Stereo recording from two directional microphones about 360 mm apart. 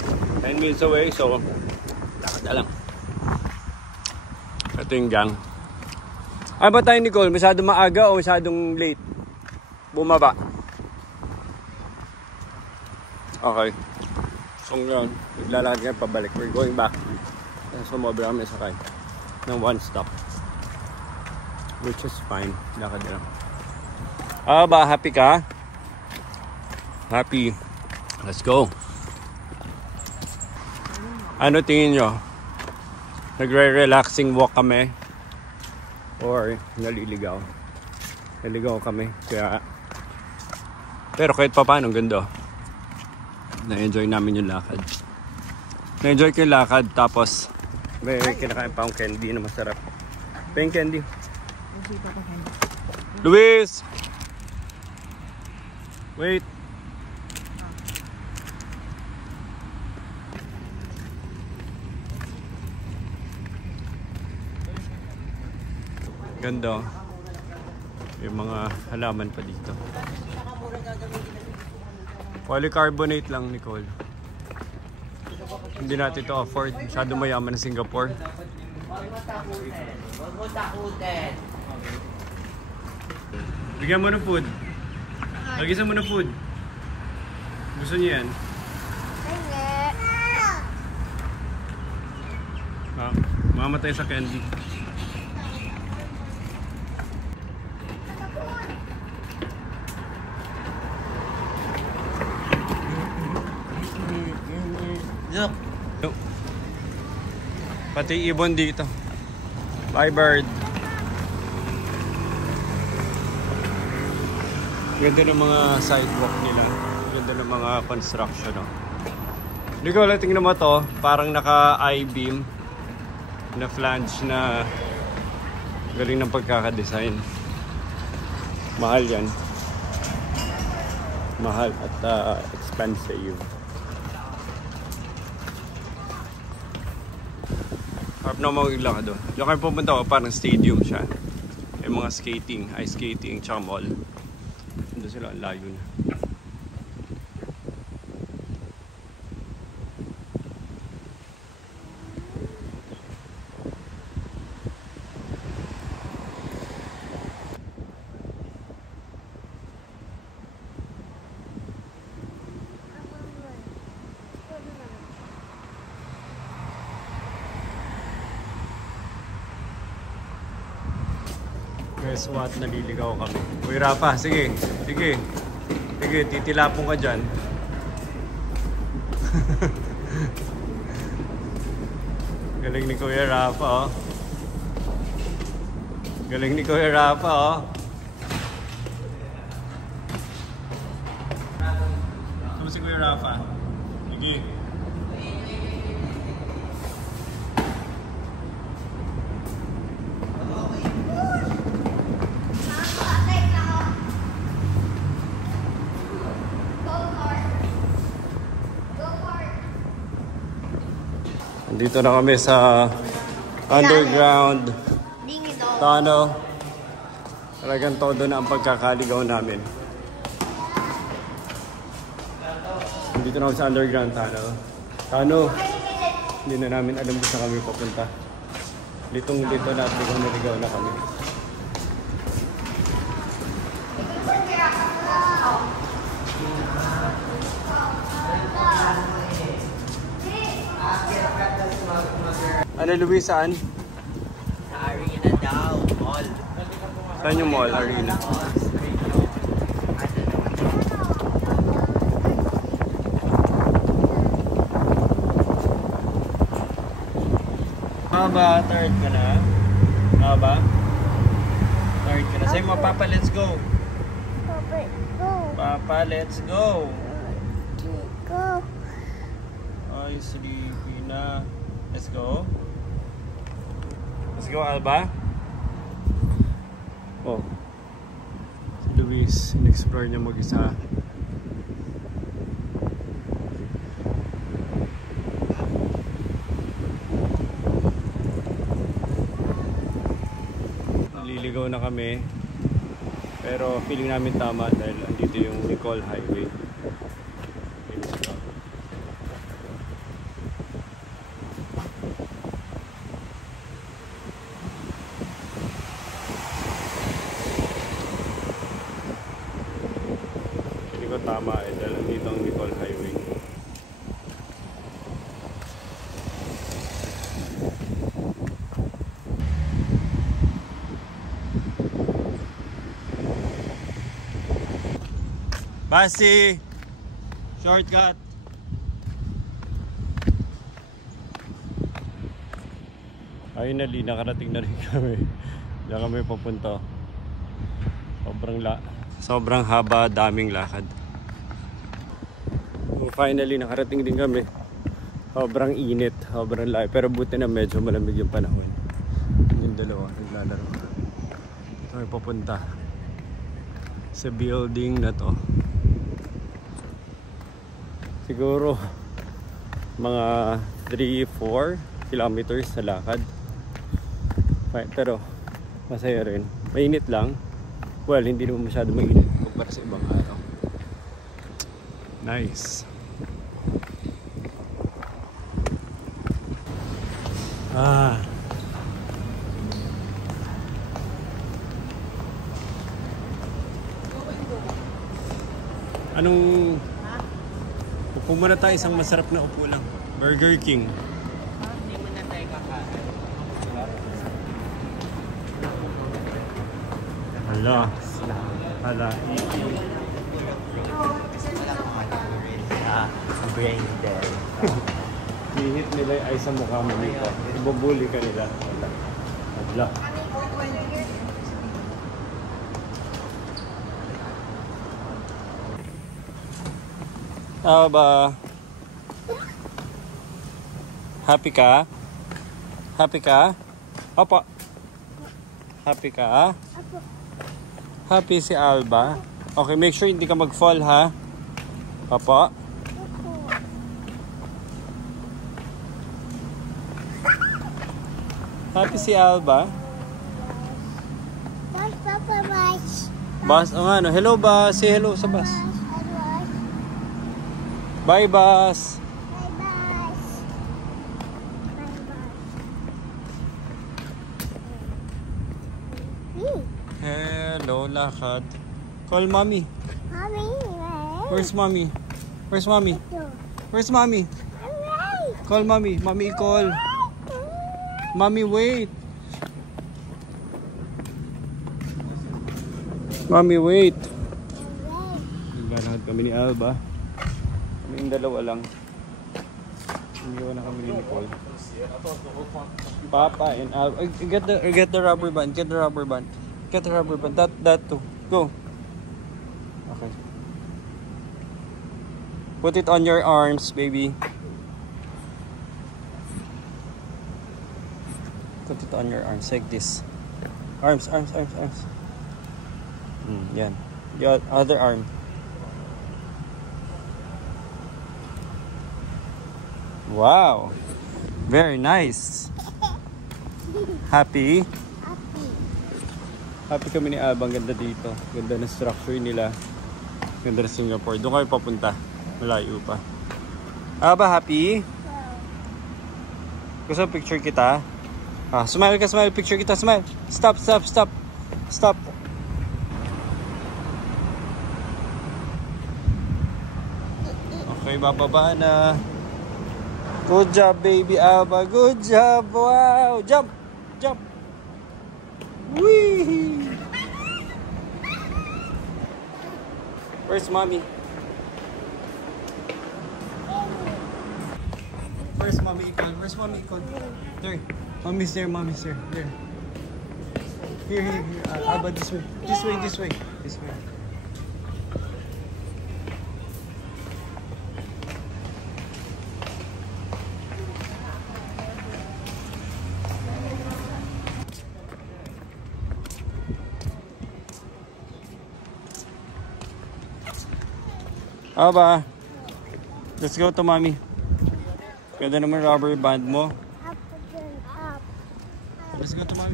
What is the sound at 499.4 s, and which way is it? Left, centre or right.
Speech, right.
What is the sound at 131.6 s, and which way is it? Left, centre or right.
Speech, centre.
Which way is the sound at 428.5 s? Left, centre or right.
Right.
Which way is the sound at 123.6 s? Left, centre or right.
Centre.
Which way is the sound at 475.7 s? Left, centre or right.
Left.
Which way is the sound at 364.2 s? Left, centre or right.
Centre.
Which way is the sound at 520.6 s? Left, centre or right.
Centre.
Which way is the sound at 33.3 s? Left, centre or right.
Centre.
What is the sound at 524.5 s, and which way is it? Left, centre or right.
Speech, right.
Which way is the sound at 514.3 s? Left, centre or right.
Right.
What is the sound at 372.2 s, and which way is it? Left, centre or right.
Speech, centre.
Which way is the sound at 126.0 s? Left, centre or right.
Centre.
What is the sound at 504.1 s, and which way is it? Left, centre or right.
Speech, right.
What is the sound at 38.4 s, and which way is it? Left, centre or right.
Speech, centre.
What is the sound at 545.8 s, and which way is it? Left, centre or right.
Speech, centre.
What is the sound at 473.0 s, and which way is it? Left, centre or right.
Speech, centre.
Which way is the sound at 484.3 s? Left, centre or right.
Right.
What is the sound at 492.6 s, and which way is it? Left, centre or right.
Speech, centre.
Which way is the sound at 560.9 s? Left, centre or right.
Centre.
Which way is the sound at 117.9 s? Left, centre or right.
Centre.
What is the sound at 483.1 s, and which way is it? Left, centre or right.
Speech, centre.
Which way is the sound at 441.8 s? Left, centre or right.
Centre.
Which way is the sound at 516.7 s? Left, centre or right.
Centre.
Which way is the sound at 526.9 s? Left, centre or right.
Centre.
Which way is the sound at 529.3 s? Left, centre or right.
Right.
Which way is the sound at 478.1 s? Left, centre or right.
Centre.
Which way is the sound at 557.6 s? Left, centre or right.
Centre.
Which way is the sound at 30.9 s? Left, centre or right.
Centre.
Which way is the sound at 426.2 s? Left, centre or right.
Right.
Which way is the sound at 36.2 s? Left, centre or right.
Centre.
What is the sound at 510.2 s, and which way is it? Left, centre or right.
Speech, centre.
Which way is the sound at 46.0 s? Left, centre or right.
Centre.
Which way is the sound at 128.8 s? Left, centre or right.
Centre.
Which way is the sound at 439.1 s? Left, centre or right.
Right.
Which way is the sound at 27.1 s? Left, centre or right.
Centre.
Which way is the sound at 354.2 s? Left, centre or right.
Centre.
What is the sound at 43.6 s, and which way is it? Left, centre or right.
Speech, centre.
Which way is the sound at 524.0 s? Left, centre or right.
Centre.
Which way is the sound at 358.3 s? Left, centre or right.
Centre.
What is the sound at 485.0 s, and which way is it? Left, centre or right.
Speech, centre.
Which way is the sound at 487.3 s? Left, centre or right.
Centre.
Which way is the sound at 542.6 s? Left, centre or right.
Centre.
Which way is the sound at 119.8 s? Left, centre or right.
Centre.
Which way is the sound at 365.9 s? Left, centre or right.
Centre.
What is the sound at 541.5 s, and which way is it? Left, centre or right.
Speech, centre.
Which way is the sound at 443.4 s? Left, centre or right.
Centre.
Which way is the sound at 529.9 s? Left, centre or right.
Centre.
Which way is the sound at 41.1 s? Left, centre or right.
Centre.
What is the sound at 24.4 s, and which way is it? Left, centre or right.
Speech, centre.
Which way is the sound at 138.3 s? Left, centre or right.
Centre.